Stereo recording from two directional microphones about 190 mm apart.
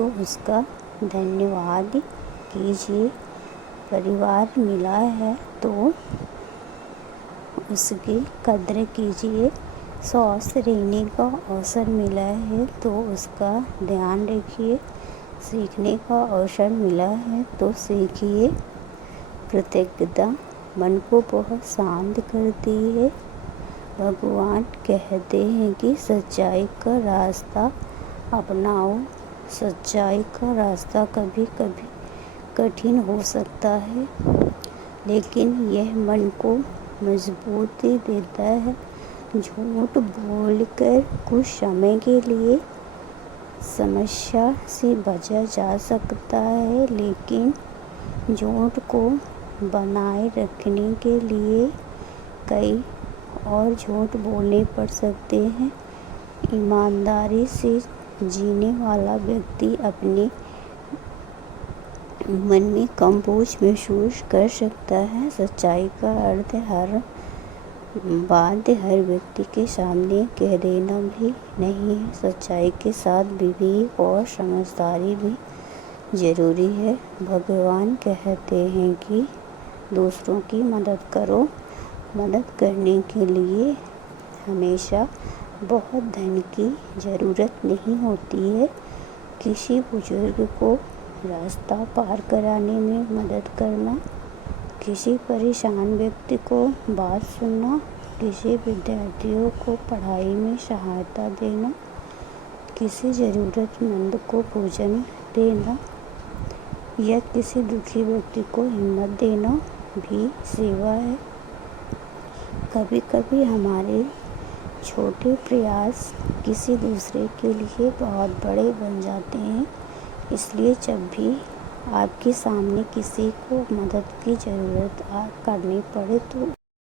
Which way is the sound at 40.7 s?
50° right (ahead or behind).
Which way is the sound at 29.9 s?
50° right (ahead or behind).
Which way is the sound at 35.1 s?
50° right (ahead or behind).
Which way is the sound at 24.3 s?
50° right (ahead or behind).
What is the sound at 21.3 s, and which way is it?
Speech, 50° right (ahead or behind).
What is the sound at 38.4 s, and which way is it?
Speech, 50° right (ahead or behind).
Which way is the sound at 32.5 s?
50° right (ahead or behind).